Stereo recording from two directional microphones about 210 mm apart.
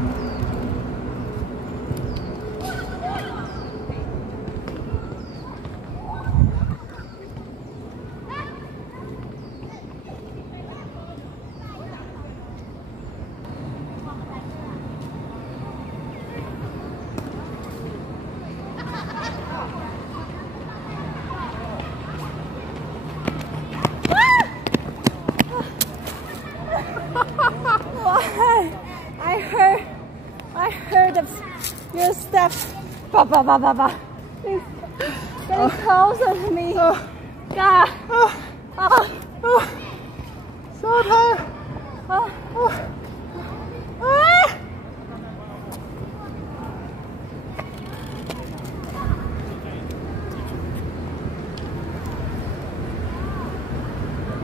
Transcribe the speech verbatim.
I heard, I heard of your steps. Ba ba ba ba ba. It's getting oh. closer to me. Oh. God. Oh. Oh. Oh. So tired. Oh. Oh. Ah.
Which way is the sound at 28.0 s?
20° right (ahead or behind).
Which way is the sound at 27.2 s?
10° left (ahead or behind).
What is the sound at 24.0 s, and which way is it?
Run, 5° right (ahead or behind).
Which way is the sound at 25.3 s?
40° right (ahead or behind).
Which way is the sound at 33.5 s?
5° right (ahead or behind).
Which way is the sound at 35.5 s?
15° left (ahead or behind).